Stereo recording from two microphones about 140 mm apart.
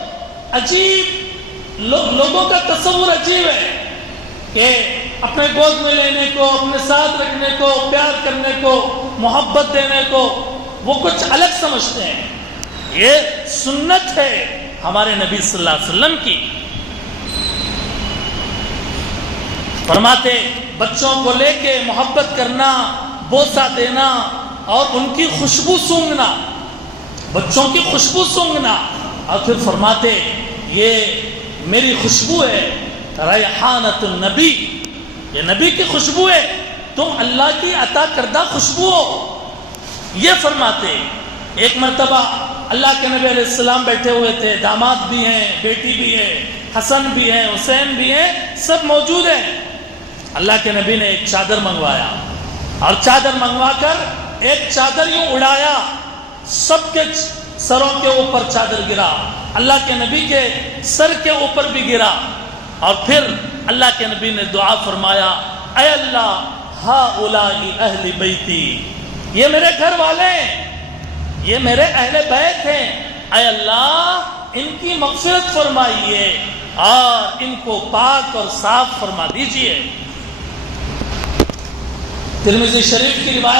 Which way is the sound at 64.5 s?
10° right (ahead or behind).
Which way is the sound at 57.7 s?
20° right (ahead or behind).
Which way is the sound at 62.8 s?
5° right (ahead or behind).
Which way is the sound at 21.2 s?
20° right (ahead or behind).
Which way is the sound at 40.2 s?
5° right (ahead or behind).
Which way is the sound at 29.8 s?
25° right (ahead or behind).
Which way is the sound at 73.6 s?
15° right (ahead or behind).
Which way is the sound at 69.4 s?
20° right (ahead or behind).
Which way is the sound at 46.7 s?
25° right (ahead or behind).